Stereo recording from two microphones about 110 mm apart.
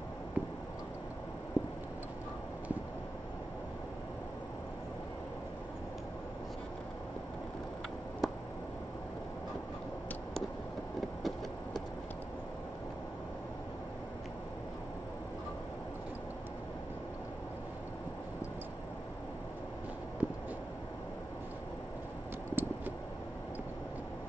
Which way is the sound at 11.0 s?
Centre (ahead or behind).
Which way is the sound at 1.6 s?
15° right (ahead or behind).